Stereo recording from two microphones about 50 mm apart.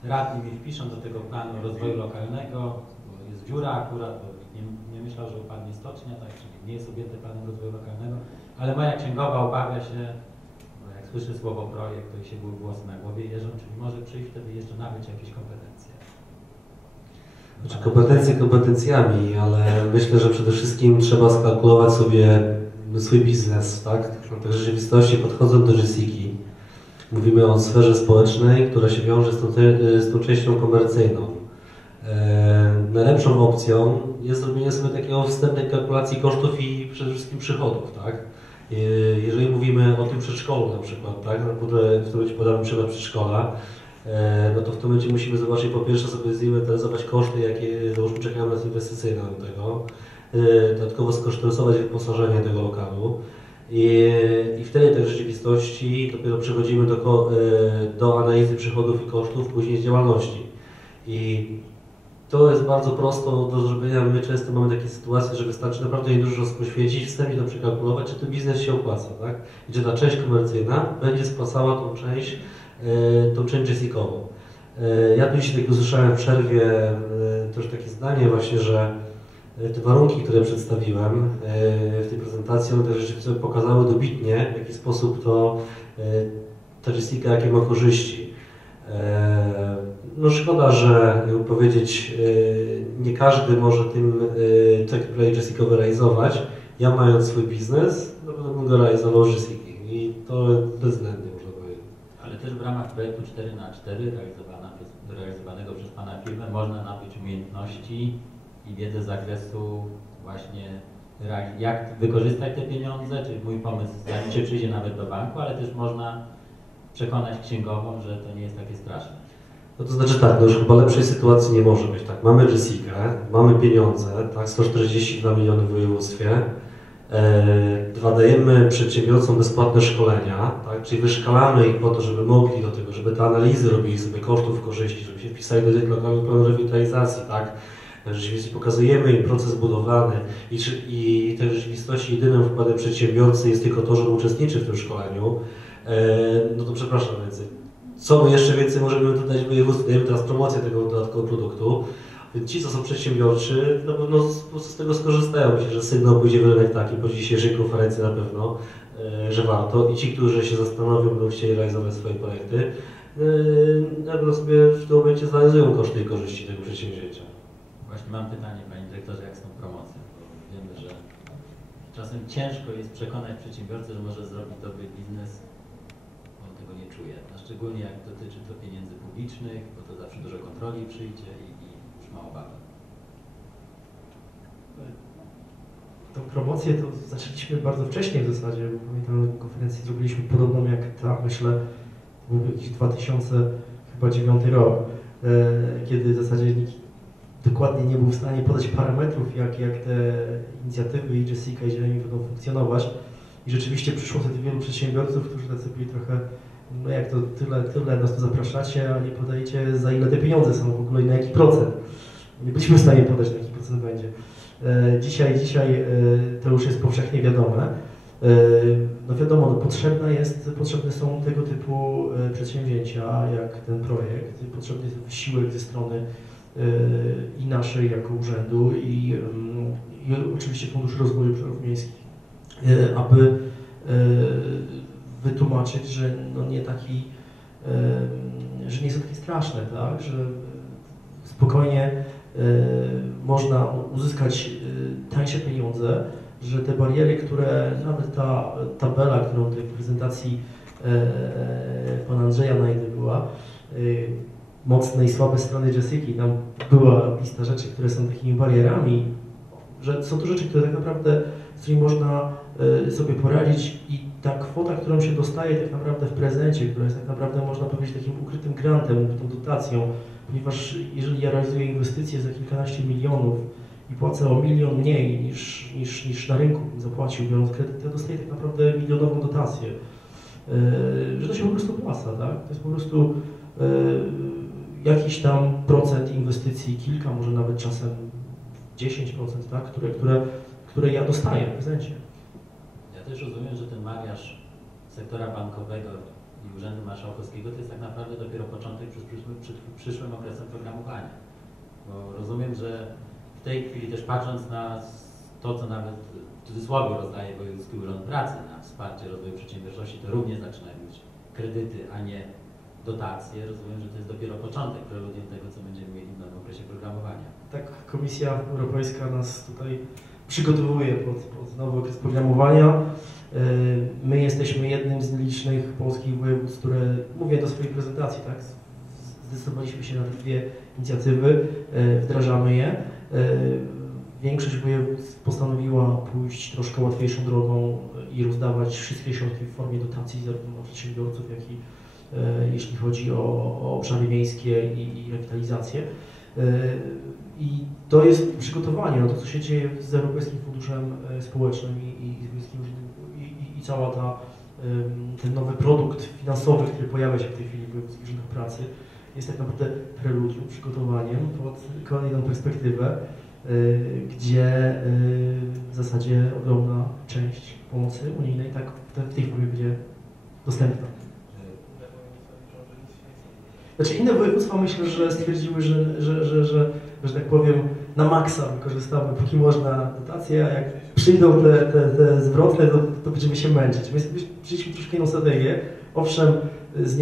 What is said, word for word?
radni mi wpiszą do tego planu rozwoju lokalnego, bo jest dziura akurat, bo nie, nie myślał, że upadnie stocznia, tak, czyli nie jest objęte planem rozwoju lokalnego, ale moja księgowa obawia się, bo jak słyszy słowo projekt, to się były włosy na głowie jeżdżą, czyli może przyjść wtedy jeszcze nabyć jakieś kompetencje. Znaczy kompetencje kompetencjami, ale myślę, że przede wszystkim trzeba skalkulować sobie swój biznes, tak? W rzeczywistości podchodząc do Jessica, mówimy o sferze społecznej, która się wiąże z tą, z tą częścią komercyjną. E, najlepszą opcją jest zrobienie sobie takiego wstępnej kalkulacji kosztów i przede wszystkim przychodów, tak? E, jeżeli mówimy o tym przedszkolu na przykład, tak? Na które, w którym Ci podamy przykład przedszkola, e, no to w tym momencie musimy zobaczyć, po pierwsze sobie zinwentaryzować koszty, jakie załóżmy czekają nas inwestycyjne do tego, e, dodatkowo skosztoryzować wyposażenie tego lokalu. I, I wtedy tak w rzeczywistości dopiero przechodzimy do, do analizy przychodów i kosztów, później z działalności. I to jest bardzo prosto do zrobienia. My często mamy takie sytuacje, że wystarczy naprawdę niedużo poświęcić, wstępnie to przekalkulować, czy ten biznes się opłaca, tak? I czy ta część komercyjna będzie spłacała tą część, tą część Jessicową. Ja tu dzisiaj tak usłyszałem w przerwie też takie zdanie właśnie, że te warunki, które przedstawiłem w tej prezentacji, one też rzeczywiście pokazały dobitnie, w jaki sposób to ta Jessica, jakie ma korzyści. No szkoda, że jakby powiedzieć, nie każdy może tym tak projekt Jessicowy realizować. Ja mając swój biznes, no bym go realizował z Jessica i to bezwzględnie można powiedzieć. Ale też w ramach projektu cztery na cztery realizowanego przez Pana firmę można nabyć umiejętności i wiedzę z zakresu właśnie jak wykorzystać te pieniądze, czyli mój pomysł, zanim się przyjdzie nawet do banku, ale też można przekonać księgową, że to nie jest takie straszne. No to znaczy tak, no już chyba lepszej sytuacji nie może być. Tak, mamy Jessica, mamy pieniądze, tak, sto czterdzieści dwa miliony w województwie, e, dwa dajemy przedsiębiorcom bezpłatne szkolenia, tak, czyli wyszkalamy ich po to, żeby mogli do tego, żeby te analizy robili sobie kosztów, korzyści, żeby się wpisali do tych lokalnych planów rewitalizacji, tak. Rzeczywiście pokazujemy im proces budowlany i, i w rzeczywistości jedynym wkładem przedsiębiorcy jest tylko to, że on uczestniczy w tym szkoleniu, e, no to przepraszam więcej. Co my jeszcze więcej możemy dodać w województwie? Dajemy teraz promocję tego dodatkowego produktu, więc ci, co są przedsiębiorczy, na pewno z, z tego skorzystają. Myślę, że sygnał pójdzie w rynek taki, po dzisiejszej konferencji na pewno, e, że warto i ci, którzy się zastanowią, będą chcieli realizować swoje projekty, e, na pewno sobie w tym momencie zanalizują koszty i korzyści tego przedsięwzięcia. Właśnie mam pytanie, Panie Dyrektorze, jak z tą promocją? Bo wiemy, że czasem ciężko jest przekonać przedsiębiorcę, że może zrobić dobry biznes, bo on tego nie czuje. A szczególnie jak dotyczy to pieniędzy publicznych, bo to zawsze dużo kontroli przyjdzie i, i już ma obawę. Tą promocję to zaczęliśmy bardzo wcześnie w zasadzie, bo pamiętam, na konferencji zrobiliśmy podobną jak ta, myślę, to był jakiś dwa tysiące dziewiąty rok, kiedy w zasadzie nikt dokładnie nie był w stanie podać parametrów, jak, jak te inicjatywy i Jessica i Jeremy będą funkcjonować. I rzeczywiście przyszło wtedy wielu przedsiębiorców, którzy tacy byli trochę, no jak to tyle, tyle nas tu zapraszacie, a nie podajecie, za ile te pieniądze są w ogóle i na jaki procent. Nie byliśmy w stanie podać, na jaki procent będzie. Dzisiaj, dzisiaj to już jest powszechnie wiadome. No wiadomo, no potrzebne, jest, potrzebne są tego typu przedsięwzięcia jak ten projekt. Potrzebny jest wysiłek ze strony i naszej jako urzędu i, i oczywiście Fundusz Rozwoju Obszarów Miejskich, aby wytłumaczyć, że no nie taki, że nie jest to takie straszne, tak? Że spokojnie można uzyskać tańsze pieniądze, że te bariery, które nawet ta tabela, którą tutaj w prezentacji pana Andrzeja Najdy była, mocne i słabe strony Jessiki, tam była lista rzeczy, które są takimi barierami, że są to rzeczy, które tak naprawdę, z którymi można sobie poradzić i ta kwota, którą się dostaje tak naprawdę w prezencie, która jest tak naprawdę, można powiedzieć, takim ukrytym grantem, tą dotacją, ponieważ jeżeli ja realizuję inwestycje za kilkanaście milionów i płacę o milion mniej niż, niż, niż na rynku zapłacił, biorąc kredyt, ja dostaję tak naprawdę milionową dotację. Yy, że to się po prostu opłaca, tak? To jest po prostu yy, jakiś tam procent inwestycji, kilka, może nawet czasem dziesięć procent, tak? które, które, które ja dostaję w prezencie. Ja też rozumiem, że ten mariaż sektora bankowego i Urzędu Marszałkowskiego to jest tak naprawdę dopiero początek przed przyszłym, przed przyszłym okresem programowania. Bo rozumiem, że w tej chwili też patrząc na to, co nawet w cudzysłowie rozdaje Wojewódzki Urząd Pracy na wsparcie rozwoju przedsiębiorczości, to również zaczynają być kredyty, a nie dotacje. Rozumiem, że to jest dopiero początek preludium tego, co będziemy mieli w nowym okresie programowania. Tak, Komisja Europejska nas tutaj przygotowuje pod, pod nowy okres programowania. My jesteśmy jednym z licznych polskich województw, które, mówię do swojej prezentacji, tak, zdecydowaliśmy się na te dwie inicjatywy, wdrażamy je. Większość województw postanowiła pójść troszkę łatwiejszą drogą i rozdawać wszystkie środki w formie dotacji zarówno dla przedsiębiorców, jak i jeśli chodzi o, o obszary miejskie i, i rewitalizację. I to jest przygotowanie na to, co się dzieje z Europejskim Funduszem Społecznym i, i, i, i, i cała ta, ten nowy produkt finansowy, który pojawia się w tej chwili w Wojewódzkich Urzędach Pracy, jest tak naprawdę preludium, przygotowaniem pod kolejną perspektywę, gdzie w zasadzie ogromna część pomocy unijnej tak w tej formie będzie dostępna. Znaczy inne województwa myślę, że stwierdziły, że, że, że, że, że tak powiem na maksa wykorzystamy, póki można dotacje, a jak przyjdą te, te, te zwrotne, to, to będziemy się męczyć. My przyjęliśmy troszkę inną strategię. Owszem, z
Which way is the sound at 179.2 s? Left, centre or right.
Centre.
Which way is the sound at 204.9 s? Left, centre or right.
Centre.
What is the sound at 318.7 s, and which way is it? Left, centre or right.
A man's voice, centre.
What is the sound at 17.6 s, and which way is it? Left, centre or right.
Speech, centre.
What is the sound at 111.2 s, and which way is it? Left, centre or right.
A man's voice, centre.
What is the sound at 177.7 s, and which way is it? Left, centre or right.
A man's voice, centre.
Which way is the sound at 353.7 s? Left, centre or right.
Centre.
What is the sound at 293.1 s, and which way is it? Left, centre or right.
Speech, centre.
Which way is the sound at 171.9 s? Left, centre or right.
Centre.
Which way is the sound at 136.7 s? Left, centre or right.
Centre.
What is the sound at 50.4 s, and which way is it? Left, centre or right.
Speech, centre.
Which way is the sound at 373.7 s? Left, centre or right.
Centre.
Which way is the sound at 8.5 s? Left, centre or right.
Centre.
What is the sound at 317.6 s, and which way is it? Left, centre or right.
A man's voice, centre.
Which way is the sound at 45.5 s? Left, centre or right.
Centre.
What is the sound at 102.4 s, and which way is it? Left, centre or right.
A man's voice, centre.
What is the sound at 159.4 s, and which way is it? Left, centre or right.
A man's voice, centre.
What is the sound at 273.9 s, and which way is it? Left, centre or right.
A man's voice, centre.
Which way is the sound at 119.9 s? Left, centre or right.
Centre.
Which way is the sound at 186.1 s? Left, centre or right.
Centre.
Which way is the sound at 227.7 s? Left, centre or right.
Centre.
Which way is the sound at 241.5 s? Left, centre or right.
Centre.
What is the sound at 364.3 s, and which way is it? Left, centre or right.
A man's voice, centre.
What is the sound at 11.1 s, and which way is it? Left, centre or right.
Speech, centre.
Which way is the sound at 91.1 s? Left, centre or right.
Centre.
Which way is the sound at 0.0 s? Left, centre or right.
Centre.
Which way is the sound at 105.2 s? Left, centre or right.
Centre.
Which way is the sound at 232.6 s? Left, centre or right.
Centre.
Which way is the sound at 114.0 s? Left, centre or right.
Centre.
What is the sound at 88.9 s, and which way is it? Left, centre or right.
Mantra, centre.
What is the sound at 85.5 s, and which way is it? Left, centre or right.
Mantra, centre.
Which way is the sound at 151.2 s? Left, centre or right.
Centre.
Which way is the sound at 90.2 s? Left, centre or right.
Centre.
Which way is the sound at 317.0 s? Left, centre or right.
Centre.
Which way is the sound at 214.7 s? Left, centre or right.
Centre.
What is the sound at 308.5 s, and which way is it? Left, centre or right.
A man's voice, centre.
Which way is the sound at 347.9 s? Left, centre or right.
Centre.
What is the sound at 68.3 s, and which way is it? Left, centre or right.
A man's voice, centre.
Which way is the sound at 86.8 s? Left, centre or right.
Centre.